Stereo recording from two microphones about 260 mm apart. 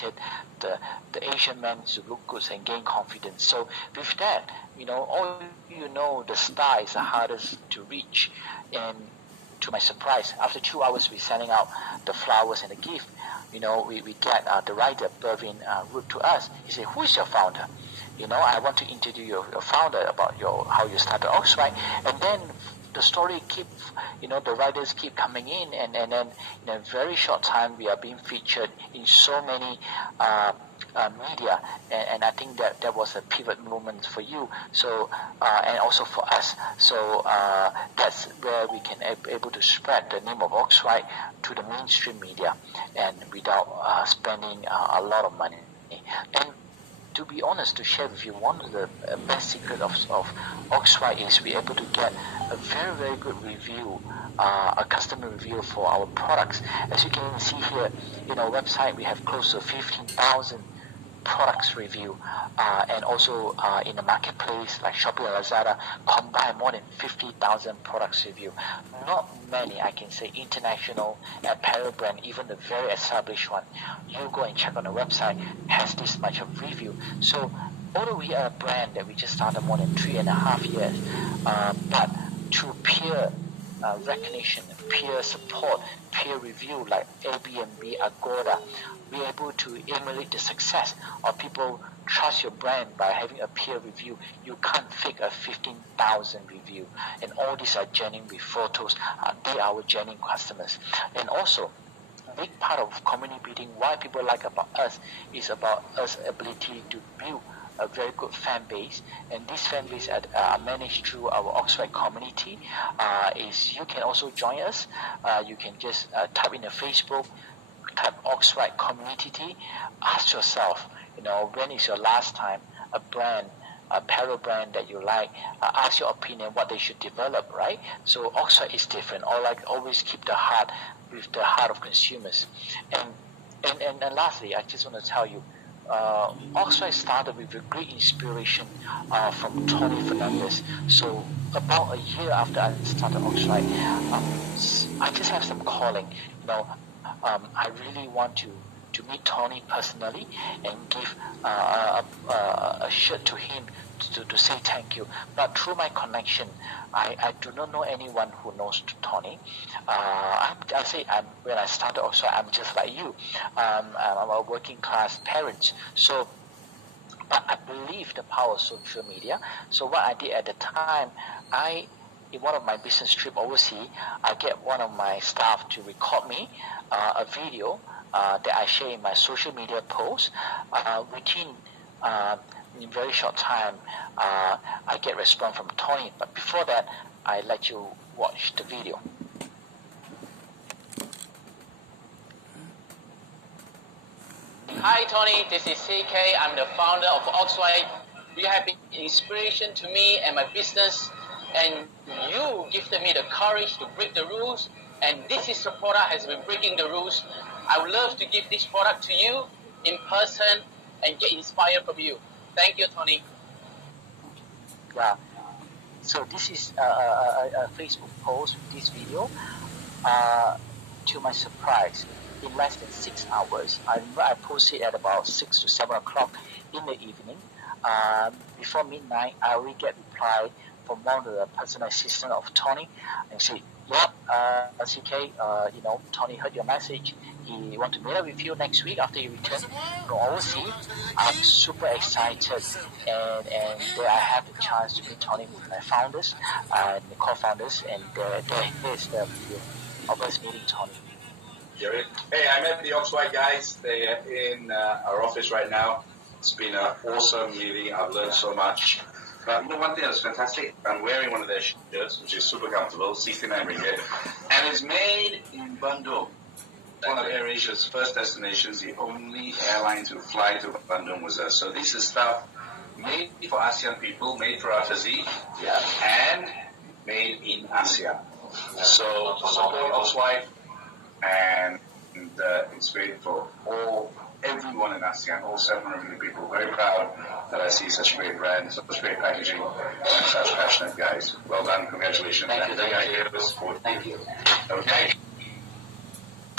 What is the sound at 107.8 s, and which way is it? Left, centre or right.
A man's voice, centre.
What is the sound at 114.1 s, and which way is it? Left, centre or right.
Speech, centre.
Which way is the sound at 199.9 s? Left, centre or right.
Centre.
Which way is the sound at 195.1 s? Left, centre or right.
Centre.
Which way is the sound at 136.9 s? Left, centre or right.
Centre.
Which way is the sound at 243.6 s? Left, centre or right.
Right.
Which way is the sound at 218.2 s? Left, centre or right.
Right.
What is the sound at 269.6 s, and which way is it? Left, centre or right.
A man's voice, centre.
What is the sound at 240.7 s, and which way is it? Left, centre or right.
Speech, right.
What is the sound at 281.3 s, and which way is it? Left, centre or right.
A man's voice, centre.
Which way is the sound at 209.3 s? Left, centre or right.
Right.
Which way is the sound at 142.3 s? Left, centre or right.
Centre.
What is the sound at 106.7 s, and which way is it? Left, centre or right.
Speech, right.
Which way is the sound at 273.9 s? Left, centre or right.
Centre.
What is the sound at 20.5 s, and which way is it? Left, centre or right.
Speech, right.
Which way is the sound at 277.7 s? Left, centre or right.
Centre.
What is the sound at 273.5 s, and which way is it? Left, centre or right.
A man's voice, centre.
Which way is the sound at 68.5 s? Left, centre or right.
Centre.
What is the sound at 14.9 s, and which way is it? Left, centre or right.
Speech, centre.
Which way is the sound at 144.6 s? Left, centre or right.
Centre.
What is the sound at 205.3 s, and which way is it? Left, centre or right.
Speech, centre.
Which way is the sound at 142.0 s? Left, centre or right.
Right.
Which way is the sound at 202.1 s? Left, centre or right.
Centre.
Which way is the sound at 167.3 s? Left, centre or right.
Centre.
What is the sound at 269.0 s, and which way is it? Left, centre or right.
Speech, right.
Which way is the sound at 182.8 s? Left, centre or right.
Centre.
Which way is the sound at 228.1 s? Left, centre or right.
Centre.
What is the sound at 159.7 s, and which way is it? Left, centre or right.
Speech, centre.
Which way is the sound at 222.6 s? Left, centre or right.
Centre.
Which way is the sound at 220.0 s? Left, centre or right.
Centre.